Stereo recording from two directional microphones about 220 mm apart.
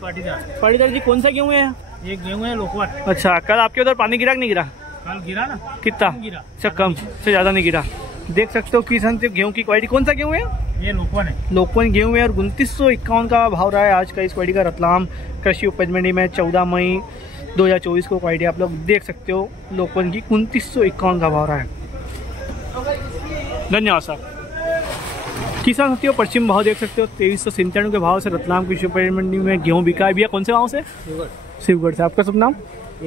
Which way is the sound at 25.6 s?
5° right (ahead or behind).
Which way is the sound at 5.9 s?
10° right (ahead or behind).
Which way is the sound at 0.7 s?
30° right (ahead or behind).